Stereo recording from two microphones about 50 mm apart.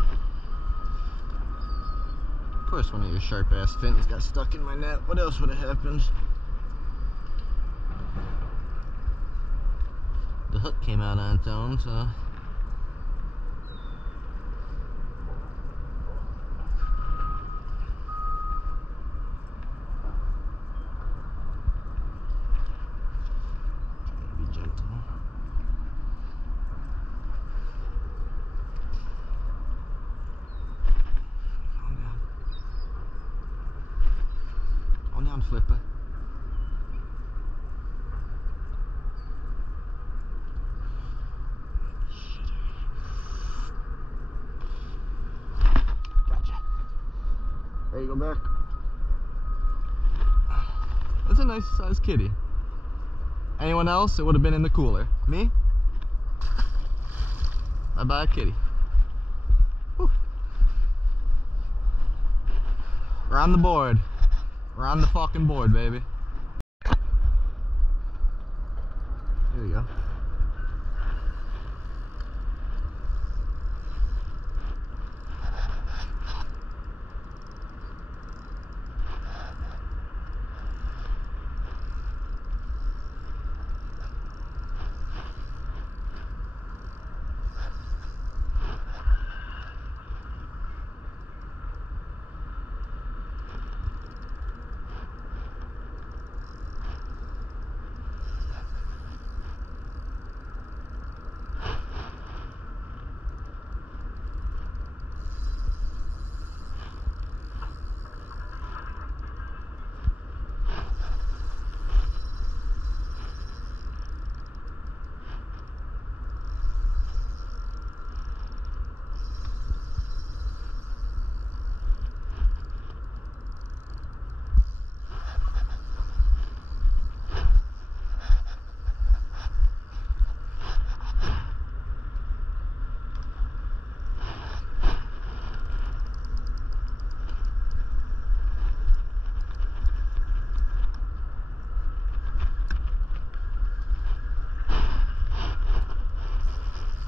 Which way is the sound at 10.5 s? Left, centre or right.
Right.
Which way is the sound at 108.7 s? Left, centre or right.
Right.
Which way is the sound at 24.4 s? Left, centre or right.
Right.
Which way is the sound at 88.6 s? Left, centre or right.
Right.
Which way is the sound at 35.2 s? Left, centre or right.
Right.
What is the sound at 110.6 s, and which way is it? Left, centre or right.
Vehicle, right.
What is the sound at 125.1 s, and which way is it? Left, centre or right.
Pant, right.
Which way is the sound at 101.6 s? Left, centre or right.
Right.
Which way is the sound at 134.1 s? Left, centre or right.
Right.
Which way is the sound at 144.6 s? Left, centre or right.
Right.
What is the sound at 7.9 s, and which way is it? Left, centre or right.
Vehicle, right.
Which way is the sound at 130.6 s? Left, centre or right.
Right.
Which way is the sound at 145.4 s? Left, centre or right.
Right.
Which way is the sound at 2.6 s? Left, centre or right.
Right.